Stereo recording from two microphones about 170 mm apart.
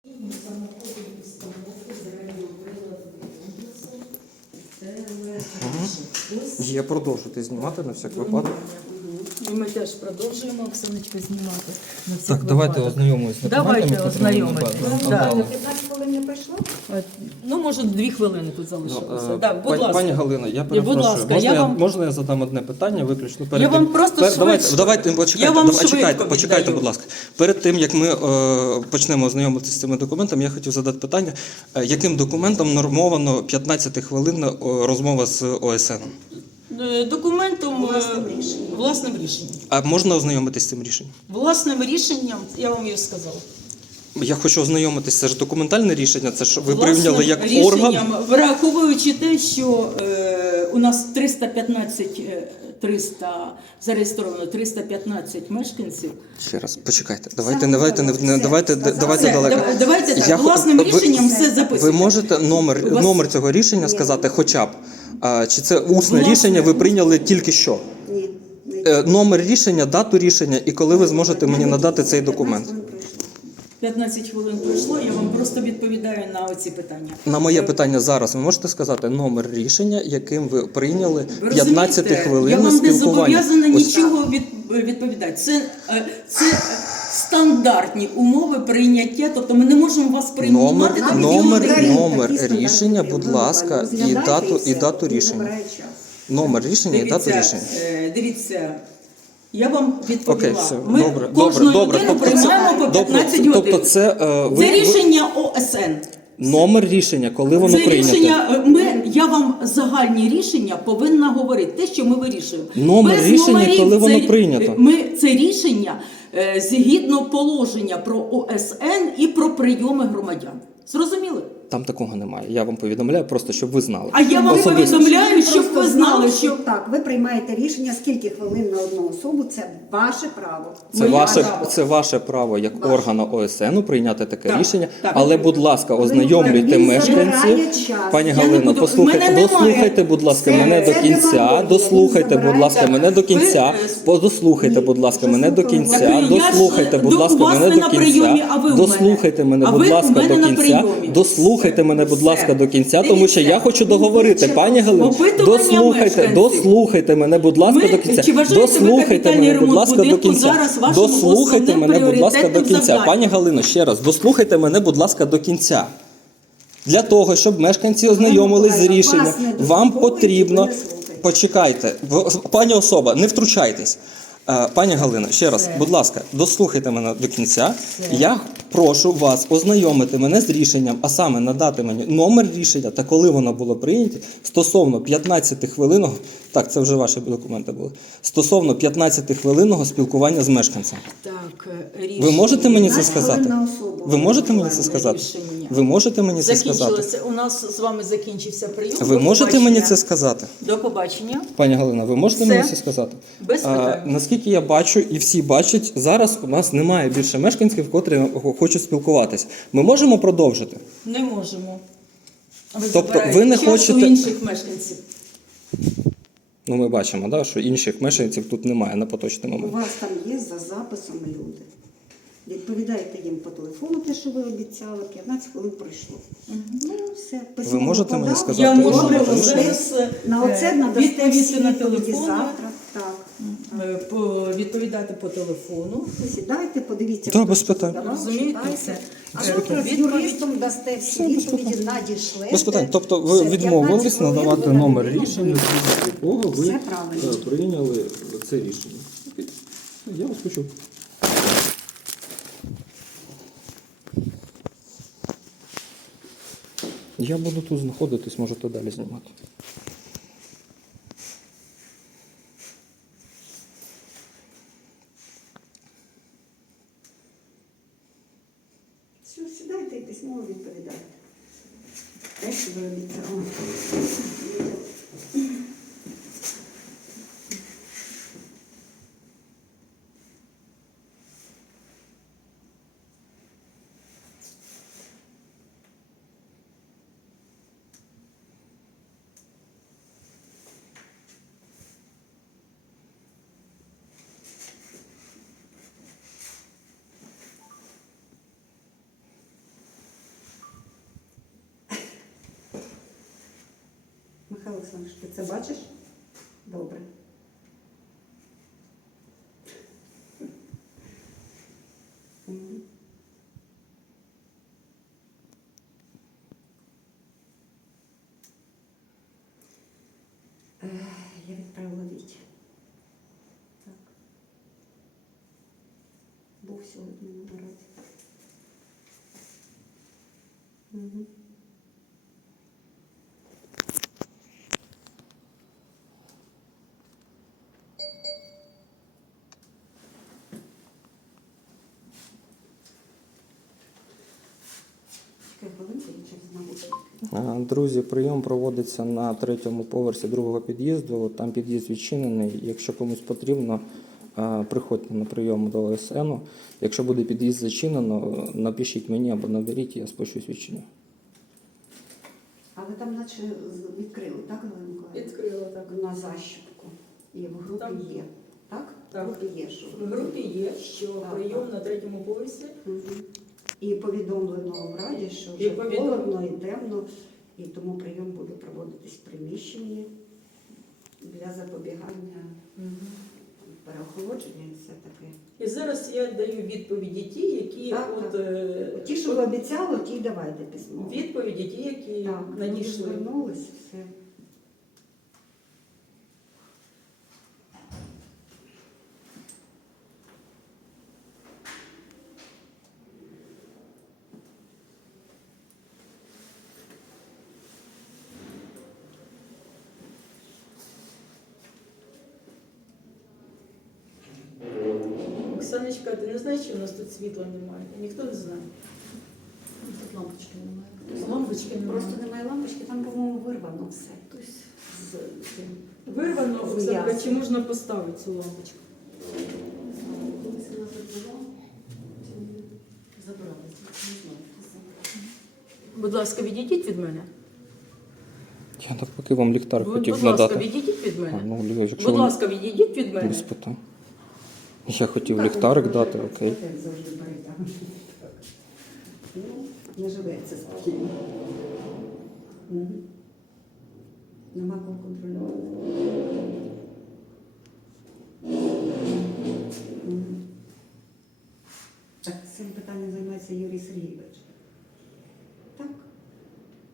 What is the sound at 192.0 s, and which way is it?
A man's voice, 30° right (ahead or behind).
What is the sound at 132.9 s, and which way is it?
A man's voice, 40° right (ahead or behind).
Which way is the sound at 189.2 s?
25° right (ahead or behind).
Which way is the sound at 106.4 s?
45° right (ahead or behind).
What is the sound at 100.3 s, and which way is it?
A man's voice, centre (ahead or behind).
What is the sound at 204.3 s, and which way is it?
Speech, 40° right (ahead or behind).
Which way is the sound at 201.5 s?
40° right (ahead or behind).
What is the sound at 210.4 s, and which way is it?
Speech, 45° right (ahead or behind).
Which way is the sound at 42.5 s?
30° right (ahead or behind).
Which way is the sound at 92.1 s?
30° right (ahead or behind).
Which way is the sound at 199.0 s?
35° right (ahead or behind).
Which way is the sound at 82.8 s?
65° right (ahead or behind).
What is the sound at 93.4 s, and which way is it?
A man's voice, 30° right (ahead or behind).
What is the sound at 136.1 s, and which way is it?
Speech, 40° right (ahead or behind).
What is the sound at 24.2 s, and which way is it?
A man's voice, 5° left (ahead or behind).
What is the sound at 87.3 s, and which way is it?
Speech, 60° right (ahead or behind).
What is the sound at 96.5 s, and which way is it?
Speech, 30° right (ahead or behind).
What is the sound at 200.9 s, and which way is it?
Speech, 20° right (ahead or behind).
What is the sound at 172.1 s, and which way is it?
A man's voice, 30° right (ahead or behind).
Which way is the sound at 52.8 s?
35° right (ahead or behind).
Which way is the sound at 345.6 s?
20° right (ahead or behind).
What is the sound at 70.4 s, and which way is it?
Speech, 20° right (ahead or behind).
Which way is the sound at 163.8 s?
30° right (ahead or behind).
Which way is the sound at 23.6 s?
25° right (ahead or behind).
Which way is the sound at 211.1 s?
25° right (ahead or behind).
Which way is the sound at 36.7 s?
30° right (ahead or behind).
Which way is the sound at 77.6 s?
30° right (ahead or behind).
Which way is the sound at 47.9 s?
40° right (ahead or behind).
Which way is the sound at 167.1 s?
35° right (ahead or behind).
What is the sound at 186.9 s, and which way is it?
A man's voice, 30° right (ahead or behind).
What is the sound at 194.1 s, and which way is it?
A man's voice, 35° right (ahead or behind).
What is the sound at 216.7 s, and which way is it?
Speech, 65° right (ahead or behind).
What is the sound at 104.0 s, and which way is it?
A man's voice, 35° right (ahead or behind).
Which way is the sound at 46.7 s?
Centre (ahead or behind).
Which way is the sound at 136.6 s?
60° right (ahead or behind).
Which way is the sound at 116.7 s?
35° right (ahead or behind).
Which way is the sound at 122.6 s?
50° right (ahead or behind).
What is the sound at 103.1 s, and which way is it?
Speech, 25° right (ahead or behind).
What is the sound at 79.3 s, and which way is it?
Speech, 30° right (ahead or behind).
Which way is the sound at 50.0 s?
40° right (ahead or behind).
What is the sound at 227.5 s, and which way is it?
A man's voice, 40° right (ahead or behind).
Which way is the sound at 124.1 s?
45° right (ahead or behind).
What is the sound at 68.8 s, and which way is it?
Speech, 25° right (ahead or behind).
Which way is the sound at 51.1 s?
40° right (ahead or behind).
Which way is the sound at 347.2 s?
20° right (ahead or behind).